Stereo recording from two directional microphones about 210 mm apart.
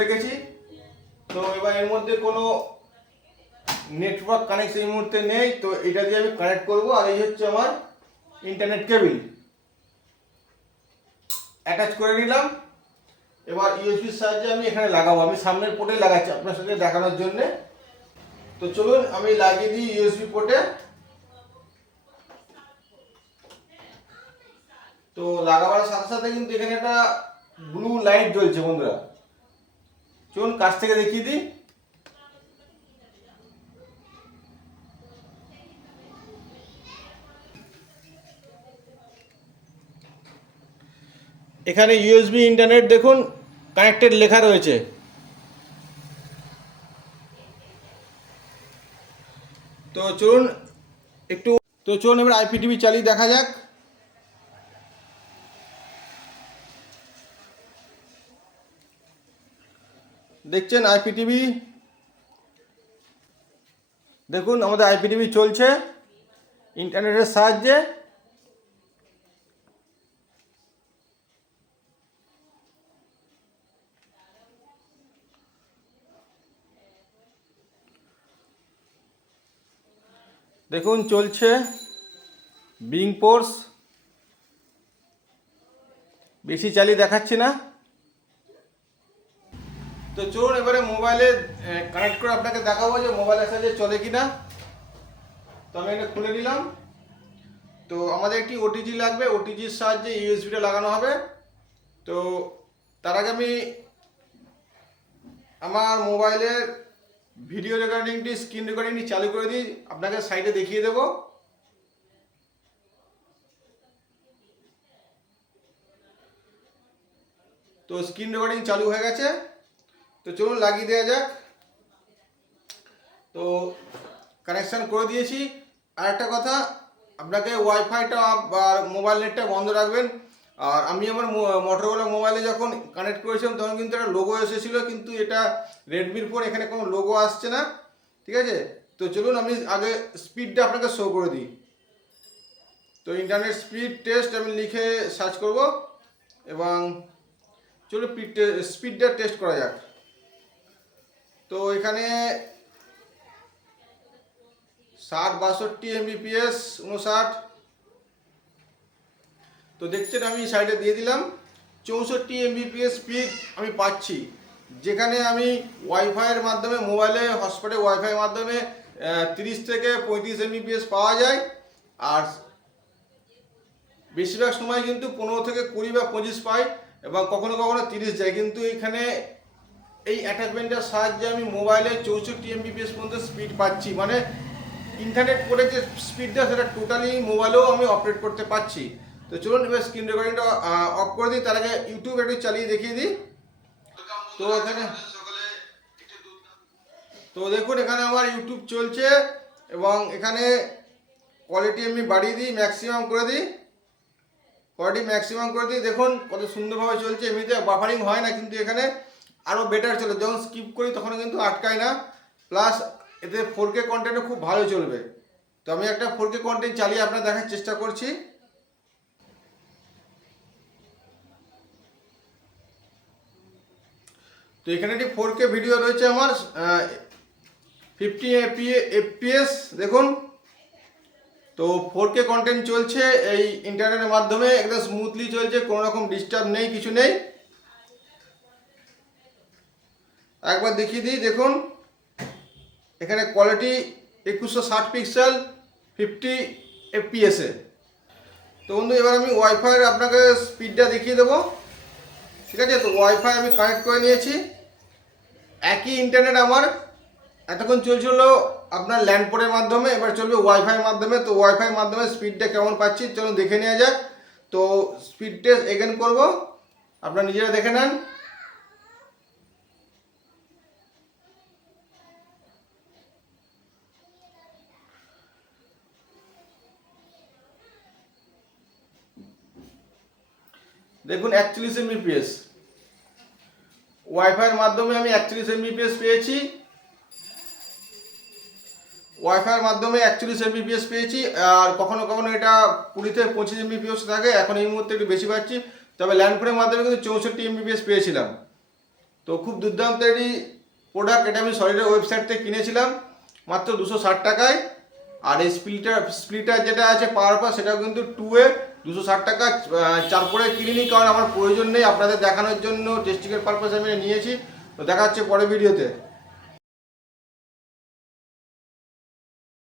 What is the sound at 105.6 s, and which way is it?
A man's voice, centre (ahead or behind).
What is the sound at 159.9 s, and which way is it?
A man's voice, centre (ahead or behind).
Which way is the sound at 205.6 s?
Centre (ahead or behind).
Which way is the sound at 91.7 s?
Centre (ahead or behind).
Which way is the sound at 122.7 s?
Centre (ahead or behind).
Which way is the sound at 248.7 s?
Centre (ahead or behind).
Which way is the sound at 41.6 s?
35° right (ahead or behind).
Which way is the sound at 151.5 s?
Centre (ahead or behind).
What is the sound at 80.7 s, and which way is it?
Speech, 10° left (ahead or behind).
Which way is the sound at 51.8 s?
30° left (ahead or behind).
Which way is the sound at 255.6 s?
5° right (ahead or behind).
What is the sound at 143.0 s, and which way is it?
A man's voice, centre (ahead or behind).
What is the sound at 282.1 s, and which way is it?
A man's voice, 5° left (ahead or behind).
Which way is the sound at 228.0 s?
5° right (ahead or behind).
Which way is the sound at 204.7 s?
Centre (ahead or behind).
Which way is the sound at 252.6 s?
5° left (ahead or behind).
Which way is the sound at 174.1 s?
Centre (ahead or behind).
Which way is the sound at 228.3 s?
Centre (ahead or behind).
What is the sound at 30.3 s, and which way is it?
Speech, 10° right (ahead or behind).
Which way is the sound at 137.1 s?
Centre (ahead or behind).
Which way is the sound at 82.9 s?
10° left (ahead or behind).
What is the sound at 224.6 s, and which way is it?
Speech, centre (ahead or behind).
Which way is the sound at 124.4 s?
Centre (ahead or behind).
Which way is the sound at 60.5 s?
15° left (ahead or behind).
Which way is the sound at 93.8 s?
Centre (ahead or behind).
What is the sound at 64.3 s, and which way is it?
Speech, 15° left (ahead or behind).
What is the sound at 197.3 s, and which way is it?
A man's voice, centre (ahead or behind).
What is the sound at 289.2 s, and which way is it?
A man's voice, 5° right (ahead or behind).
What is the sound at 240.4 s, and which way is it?
Speech, centre (ahead or behind).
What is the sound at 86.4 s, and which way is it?
Speech, 10° left (ahead or behind).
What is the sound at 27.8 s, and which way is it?
Speech, 10° right (ahead or behind).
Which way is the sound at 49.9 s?
55° right (ahead or behind).